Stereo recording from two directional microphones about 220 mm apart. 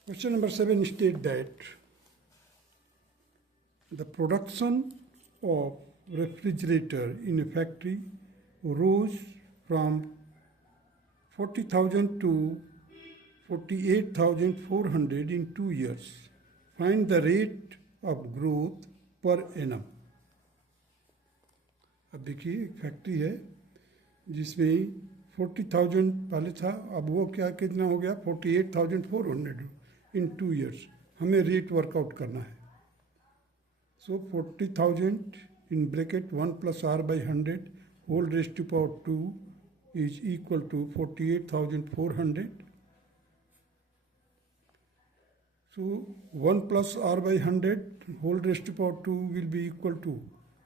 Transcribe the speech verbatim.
Question number seven, state that the production of refrigerator in a factory rose from forty thousand to forty-eight thousand four hundred in two years. Find the rate of growth per annum. अब देखिए एक factory है जिसमें forty thousand पहले था, अब वो क्या कितना हो गया, forty eight thousand four hundred in two years. हमें रेट वर्कआउट करना है. So forty thousand in bracket one plus R by hundred whole raise to power two is equal to forty eight thousand four hundred. So one plus r by one hundred whole raised to power two will be equal to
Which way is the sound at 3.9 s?
55° right (ahead or behind).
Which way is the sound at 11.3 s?
55° right (ahead or behind).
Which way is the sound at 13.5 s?
55° right (ahead or behind).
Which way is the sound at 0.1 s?
55° right (ahead or behind).